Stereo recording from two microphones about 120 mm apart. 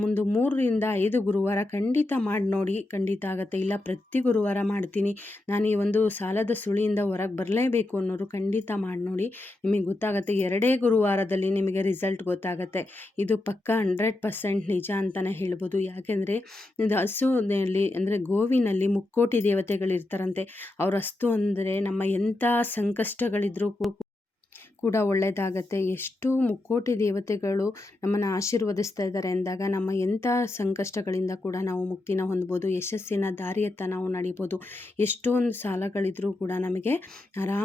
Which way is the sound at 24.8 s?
20° left (ahead or behind).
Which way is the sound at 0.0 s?
15° left (ahead or behind).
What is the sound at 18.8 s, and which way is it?
Speech, 15° left (ahead or behind).